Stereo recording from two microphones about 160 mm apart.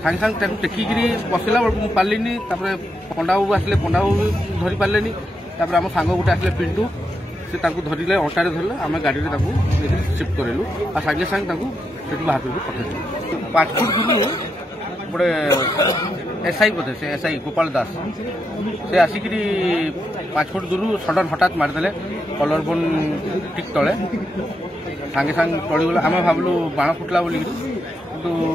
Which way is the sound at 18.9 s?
5° right (ahead or behind).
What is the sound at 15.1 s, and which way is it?
A man's voice, centre (ahead or behind).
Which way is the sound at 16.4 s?
Centre (ahead or behind).